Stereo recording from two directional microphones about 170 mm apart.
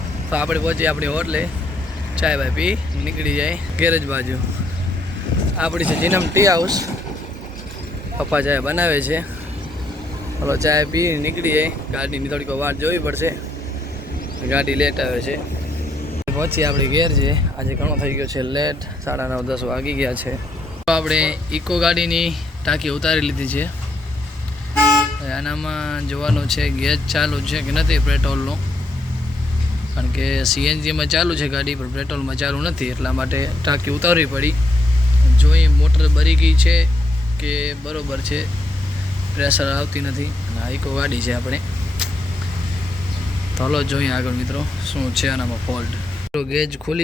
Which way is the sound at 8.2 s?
10° right (ahead or behind).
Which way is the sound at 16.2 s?
15° right (ahead or behind).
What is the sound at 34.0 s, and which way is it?
Speech, 10° right (ahead or behind).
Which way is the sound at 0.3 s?
10° right (ahead or behind).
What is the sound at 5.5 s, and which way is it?
Speech, 5° right (ahead or behind).